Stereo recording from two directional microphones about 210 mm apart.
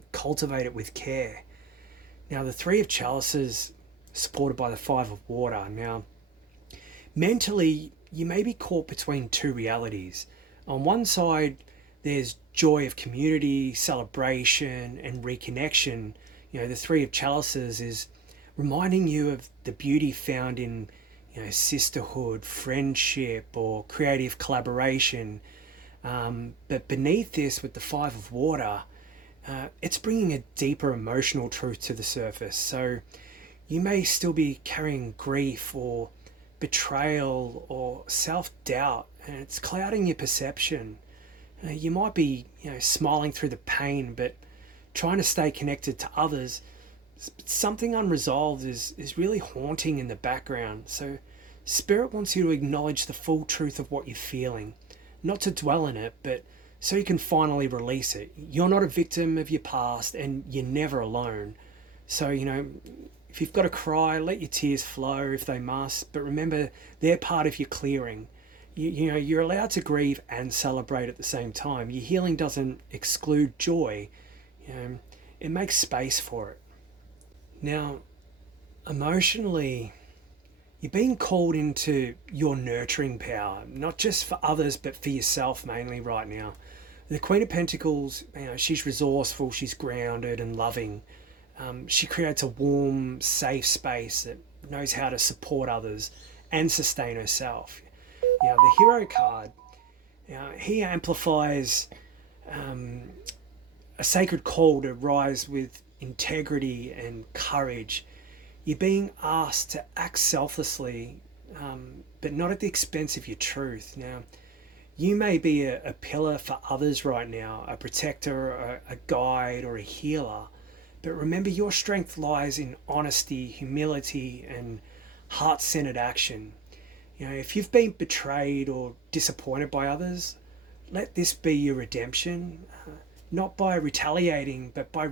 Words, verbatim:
cultivate it with care. Now, the Three of Chalices, supported by the Five of Water. Now, mentally, you may be caught between two realities. On one side, there's joy of community, celebration, and reconnection. You know, the Three of Chalices is reminding you of the beauty found in, you know, sisterhood, friendship, or creative collaboration. Um, but beneath this, with the Five of Water, uh, it's bringing a deeper emotional truth to the surface. So you may still be carrying grief or betrayal or self-doubt, and it's clouding your perception. Uh, you might be, you know, smiling through the pain, but trying to stay connected to others. Something unresolved is, is really haunting in the background. So Spirit wants you to acknowledge the full truth of what you're feeling. Not to dwell in it, but so you can finally release it. You're not a victim of your past, and you're never alone. So, you know, if you've got to cry, let your tears flow if they must. But remember, they're part of your clearing. You, you know, you're allowed to grieve and celebrate at the same time. Your healing doesn't exclude joy. You know, it makes space for it. Now, emotionally, you're being called into your nurturing power, not just for others, but for yourself mainly right now. The Queen of Pentacles, you know, she's resourceful, she's grounded and loving. Um, she creates a warm, safe space that knows how to support others and sustain herself. Now, the Hero card, you know, he amplifies um, a sacred call to rise with integrity and courage. You're being asked to act selflessly, um, but not at the expense of your truth. Now, you may be a, a pillar for others right now, a protector, a, a guide, or a healer. But remember, your strength lies in honesty, humility, and heart-centered action. You know, if you've been betrayed or disappointed by others, let this be your redemption, uh, not by retaliating, but by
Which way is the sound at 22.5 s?
45° right (ahead or behind).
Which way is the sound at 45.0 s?
40° right (ahead or behind).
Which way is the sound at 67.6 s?
40° right (ahead or behind).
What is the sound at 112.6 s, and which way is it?
Speech, 45° right (ahead or behind).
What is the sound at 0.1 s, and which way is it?
Speech, 50° right (ahead or behind).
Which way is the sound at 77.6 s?
45° right (ahead or behind).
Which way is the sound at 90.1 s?
45° right (ahead or behind).